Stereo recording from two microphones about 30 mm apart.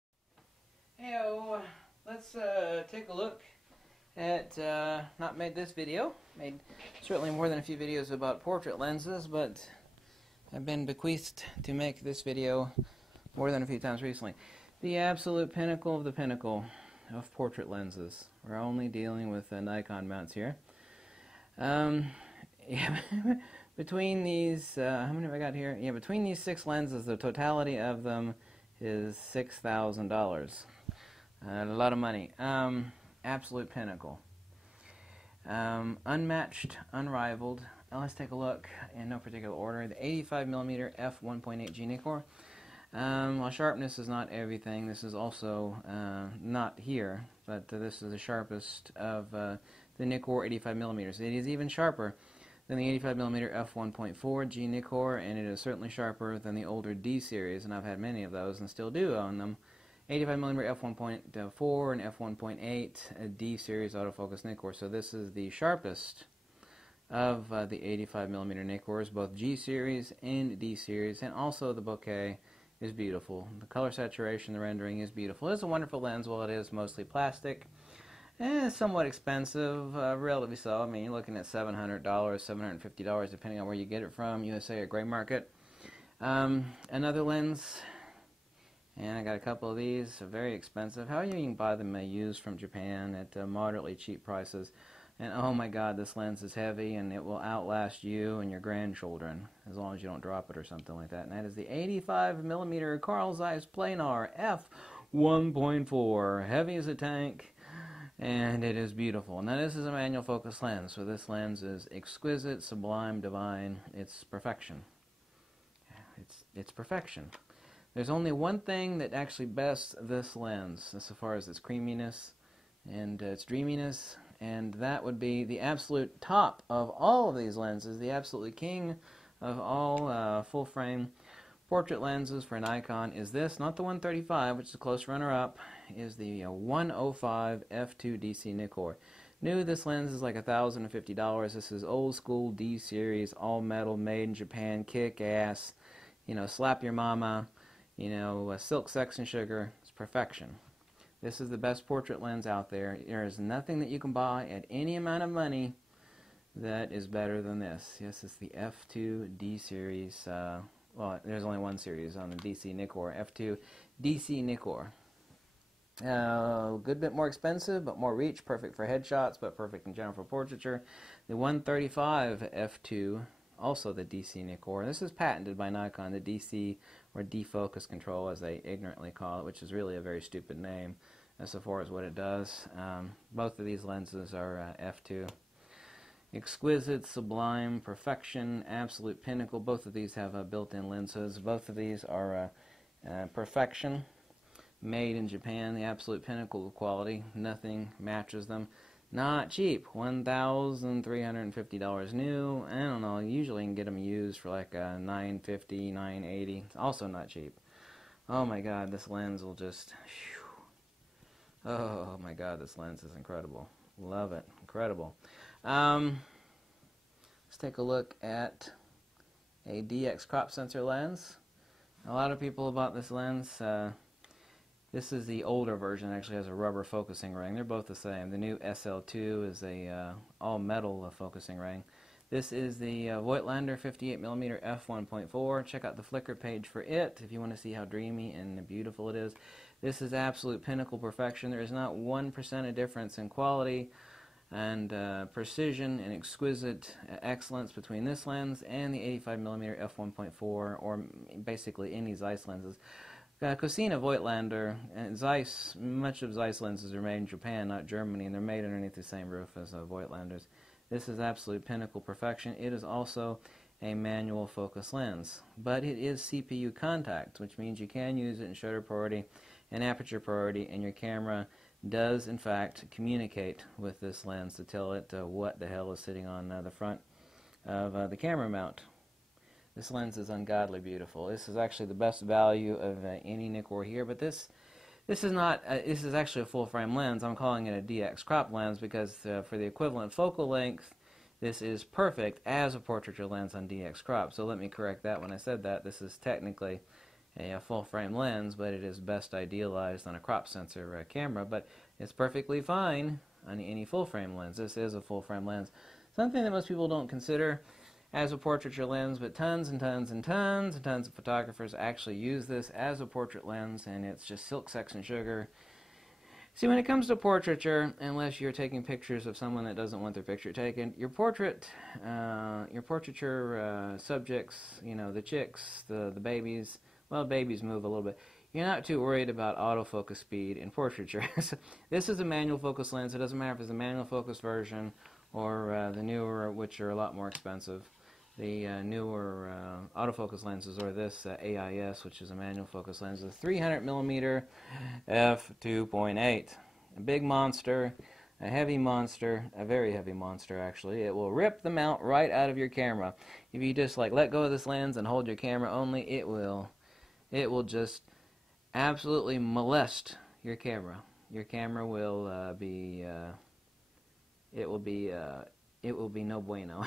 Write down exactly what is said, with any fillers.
Hey, oh, let's uh, take a look at, uh, not made this video, made certainly more than a few videos about portrait lenses, but I've been bequeathed to make this video more than a few times recently. The absolute pinnacle of the pinnacle of portrait lenses. We're only dealing with uh, Nikon mounts here. Um, yeah, between these, uh, how many have I got here? Yeah, between these six lenses, the totality of them is six thousand dollars. Uh, a lot of money. Um, absolute pinnacle. Um, unmatched, unrivaled. Now let's take a look in no particular order. The eighty-five millimeter f one point eight G Nikkor. Um, while sharpness is not everything, this is also uh, not here, but uh, this is the sharpest of uh, the Nikkor eighty-five millimeters. It is even sharper than the eighty-five millimeter f one point four G Nikkor, and it is certainly sharper than the older D series, and I've had many of those and still do own them. eighty-five millimeter f one point four and f one point eight uh, D series autofocus Nikkor. So this is the sharpest of uh, the eighty-five millimeter Nikkors, both G series and D series, and also the bokeh is beautiful. The color saturation, the rendering is beautiful. It's a wonderful lens. While it is mostly plastic, and it's somewhat expensive, uh, relatively so. I mean, you're looking at seven hundred dollars, seven hundred fifty dollars, depending on where you get it from, U S A or gray market. Um, another lens, and I got a couple of these, very expensive. How you can buy them uh, used from Japan at uh, moderately cheap prices. And oh my God, this lens is heavy, and it will outlast you and your grandchildren, as long as you don't drop it or something like that. And that is the eighty-five millimeter Carl Zeiss Planar f one point four, heavy as a tank, and it is beautiful. Now this is a manual focus lens, so this lens is exquisite, sublime, divine. It's perfection. It's it's perfection. There's only one thing that actually bests this lens, as far as its creaminess and uh, its dreaminess. And that would be the absolute top of all of these lenses, the absolutely king of all uh, full-frame portrait lenses for Nikon is this, not the one thirty-five, which is a close runner-up, is the uh, one oh five f two D C Nikkor. New, this lens is like one thousand fifty dollars. This is old-school D series, all-metal, made in Japan, kick-ass, you know, slap your mama, you know, uh, silk, sex, and sugar. It's perfection. This is the best portrait lens out there. There is nothing that you can buy at any amount of money that is better than this. Yes, it's the f two D series. Uh, well, there's only one series on the D C Nikkor. f two D C Nikkor. A uh, good bit more expensive, but more reach. Perfect for headshots, but perfect in general for portraiture. The one thirty-five f two, also the D C Nikkor. This is patented by Nikon, the D C or defocus control, as they ignorantly call it, which is really a very stupid name as far as what it does. Um, both of these lenses are uh, f two. Exquisite, Sublime, Perfection, Absolute Pinnacle. Both of these have uh, built-in lenses. Both of these are uh, uh, Perfection, made in Japan, the absolute pinnacle of quality. Nothing matches them. Not cheap. one thousand three hundred fifty dollars new. I don't know, usually you can get them used for like uh, nine fifty, nine eighty. It's also not cheap. Oh my god, this lens will just... Whew. Oh my god, this lens is incredible. Love it. Incredible. Um, let's take a look at a D X crop sensor lens. A lot of people bought this lens. Uh, this is the older version. It actually has a rubber focusing ring. They're both the same. The new S L two is a uh, all-metal uh, focusing ring. This is the uh, Voigtlander fifty-eight millimeter f one point four. Check out the Flickr page for it if you want to see how dreamy and beautiful it is. This is absolute pinnacle perfection. There is not one percent of difference in quality and uh, precision and exquisite uh, excellence between this lens and the eighty-five millimeter f one point four, or basically any Zeiss lenses. Uh, Cosina, Voigtlander, and Zeiss, much of Zeiss lenses are made in Japan, not Germany, and they're made underneath the same roof as uh, Voigtlanders. This is absolute pinnacle perfection. It is also a manual focus lens, but it is C P U contact, which means you can use it in shutter priority and aperture priority, and your camera does in fact communicate with this lens to tell it uh, what the hell is sitting on uh, the front of uh, the camera mount. This lens is ungodly beautiful. This is actually the best value of uh, any Nikkor here, but this this is not uh, this is actually a full frame lens. I'm calling it a D X crop lens because uh, for the equivalent focal length, this is perfect as a portraiture lens on D X crop. So let me correct that when I said that. This is technically a, a full frame lens, but it is best idealized on a crop sensor uh, camera, but it's perfectly fine on any full frame lens. This is a full frame lens. Something that most people don't consider as a portraiture lens, but tons and tons and tons and tons of photographers actually use this as a portrait lens, and it's just silk, sex, and sugar. See, when it comes to portraiture, unless you're taking pictures of someone that doesn't want their picture taken, your portrait, uh, your portraiture uh, subjects, you know, the chicks, the, the babies, well, babies move a little bit. You're not too worried about autofocus speed in portraiture. This is a manual focus lens. It doesn't matter if it's a manual focus version or uh, the newer, which are a lot more expensive. The uh, newer uh, autofocus lenses, or this uh, A I S, which is a manual focus lens, is three hundred millimeter f two point eight. A big monster, a heavy monster, a very heavy monster actually. It will rip the mount right out of your camera. If you just like let go of this lens and hold your camera only, it will, it will just absolutely molest your camera. Your camera will uh, be, uh, it will be, uh, it will be no bueno.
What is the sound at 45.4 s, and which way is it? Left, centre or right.
Speech, centre.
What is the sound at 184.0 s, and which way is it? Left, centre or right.
Speech, right.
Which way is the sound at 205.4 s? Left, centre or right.
Right.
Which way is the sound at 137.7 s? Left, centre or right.
Right.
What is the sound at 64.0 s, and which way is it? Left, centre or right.
Speech, centre.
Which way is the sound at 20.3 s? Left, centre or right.
Right.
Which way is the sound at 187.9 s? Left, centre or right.
Right.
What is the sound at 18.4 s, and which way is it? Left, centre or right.
Speech, right.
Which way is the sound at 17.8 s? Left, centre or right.
Right.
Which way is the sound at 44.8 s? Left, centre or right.
Right.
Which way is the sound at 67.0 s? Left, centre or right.
Centre.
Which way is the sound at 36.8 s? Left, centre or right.
Centre.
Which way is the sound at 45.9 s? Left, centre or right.
Centre.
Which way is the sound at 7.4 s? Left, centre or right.
Centre.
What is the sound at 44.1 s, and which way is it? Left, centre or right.
Speech, centre.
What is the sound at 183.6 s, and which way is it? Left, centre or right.
Speech, centre.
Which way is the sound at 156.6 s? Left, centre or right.
Centre.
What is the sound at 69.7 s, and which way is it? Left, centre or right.
Speech, right.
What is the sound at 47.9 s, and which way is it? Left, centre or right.
Speech, right.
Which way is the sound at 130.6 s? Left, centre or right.
Right.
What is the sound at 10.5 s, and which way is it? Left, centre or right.
Speech, centre.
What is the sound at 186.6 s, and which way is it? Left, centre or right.
Speech, centre.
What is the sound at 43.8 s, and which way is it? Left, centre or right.
Speech, right.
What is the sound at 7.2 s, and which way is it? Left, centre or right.
Speech, centre.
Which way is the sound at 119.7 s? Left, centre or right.
Right.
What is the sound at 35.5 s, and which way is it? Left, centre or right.
Speech, right.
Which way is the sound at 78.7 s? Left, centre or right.
Centre.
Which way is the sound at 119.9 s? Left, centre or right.
Centre.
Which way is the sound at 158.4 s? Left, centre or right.
Centre.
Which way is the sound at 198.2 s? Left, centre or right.
Right.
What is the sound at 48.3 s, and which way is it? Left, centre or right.
Speech, centre.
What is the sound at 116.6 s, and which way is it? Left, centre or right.
Speech, right.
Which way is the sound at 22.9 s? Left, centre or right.
Right.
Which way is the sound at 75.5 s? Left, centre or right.
Right.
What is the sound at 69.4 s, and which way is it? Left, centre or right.
Speech, right.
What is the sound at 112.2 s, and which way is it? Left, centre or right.
Speech, centre.